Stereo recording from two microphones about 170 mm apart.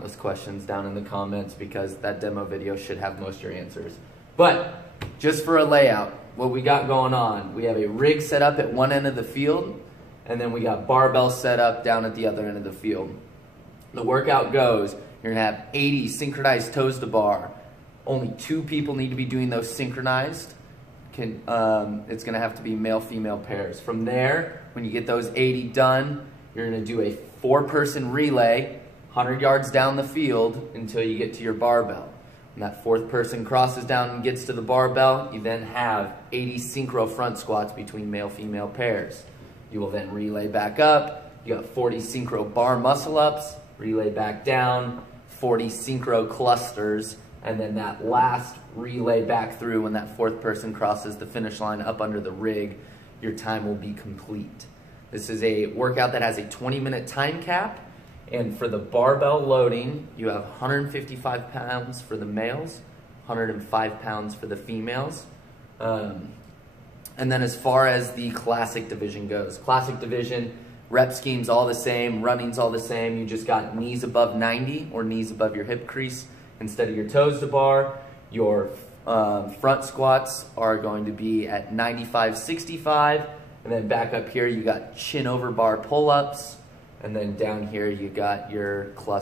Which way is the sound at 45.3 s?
15° left (ahead or behind).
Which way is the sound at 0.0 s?
10° left (ahead or behind).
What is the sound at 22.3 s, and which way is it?
Speech, 15° left (ahead or behind).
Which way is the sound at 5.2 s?
15° left (ahead or behind).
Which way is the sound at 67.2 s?
15° left (ahead or behind).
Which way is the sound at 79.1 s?
15° left (ahead or behind).